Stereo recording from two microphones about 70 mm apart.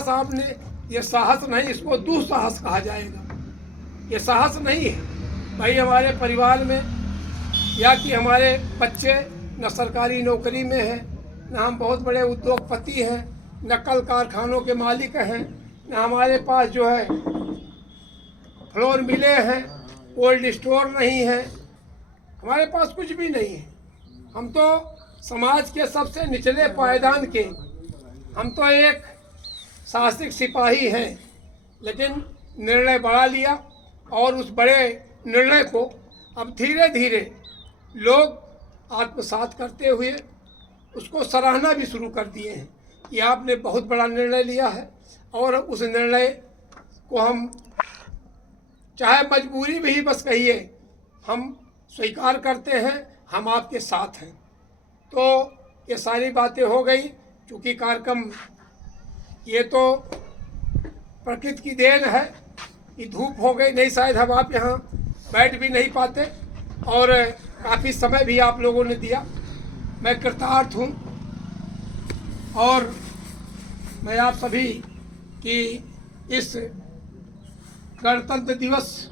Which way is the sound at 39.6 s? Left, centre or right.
Right.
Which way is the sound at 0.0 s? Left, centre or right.
Right.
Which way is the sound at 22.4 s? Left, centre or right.
Right.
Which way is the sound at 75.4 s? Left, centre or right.
Right.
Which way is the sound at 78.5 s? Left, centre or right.
Right.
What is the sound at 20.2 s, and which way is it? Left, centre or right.
A man's voice, right.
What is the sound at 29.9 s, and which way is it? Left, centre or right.
A man's voice, right.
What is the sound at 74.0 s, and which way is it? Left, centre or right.
A man's voice, right.